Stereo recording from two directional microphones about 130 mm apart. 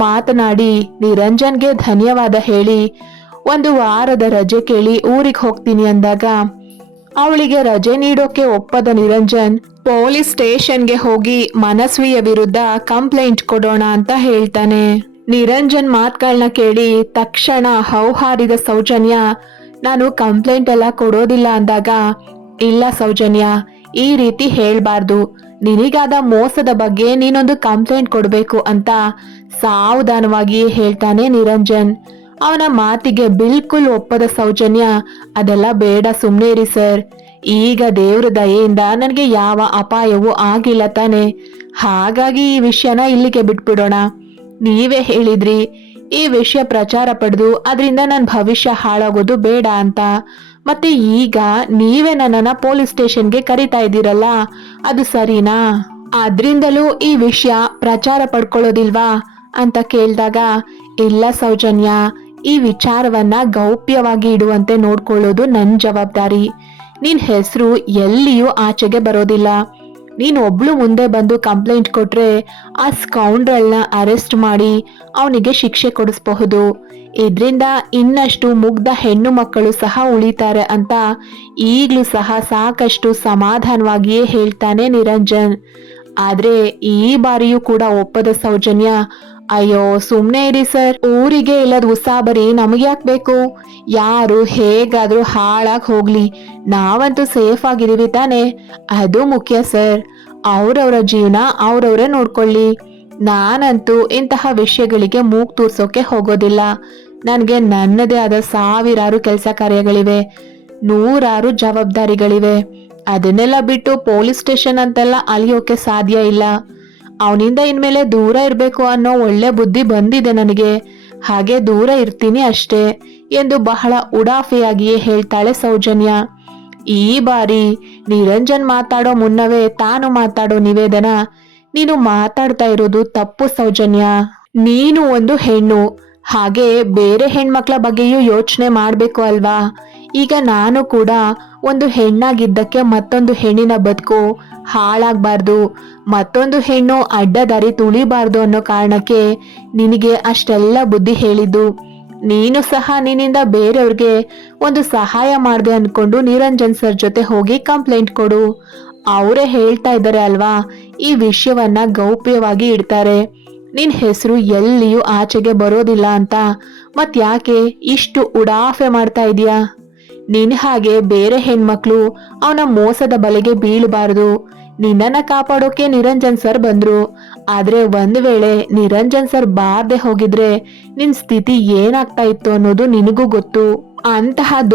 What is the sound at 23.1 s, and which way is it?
Speech, 35° right (ahead or behind).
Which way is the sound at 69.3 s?
40° right (ahead or behind).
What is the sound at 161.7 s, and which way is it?
Speech, 35° right (ahead or behind).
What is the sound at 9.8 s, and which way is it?
A woman's voice, 50° right (ahead or behind).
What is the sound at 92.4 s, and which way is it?
Speech, 35° right (ahead or behind).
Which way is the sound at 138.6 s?
35° right (ahead or behind).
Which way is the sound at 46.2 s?
35° right (ahead or behind).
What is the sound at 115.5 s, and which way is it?
Speech, 40° right (ahead or behind).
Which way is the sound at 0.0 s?
35° right (ahead or behind).